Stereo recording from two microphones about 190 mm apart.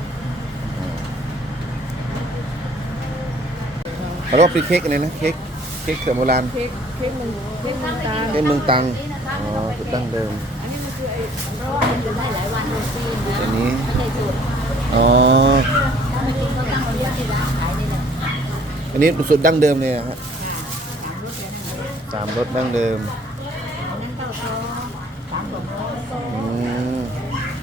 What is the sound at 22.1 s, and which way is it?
Speech, 25° right (ahead or behind).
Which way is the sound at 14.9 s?
65° right (ahead or behind).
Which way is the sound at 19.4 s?
40° right (ahead or behind).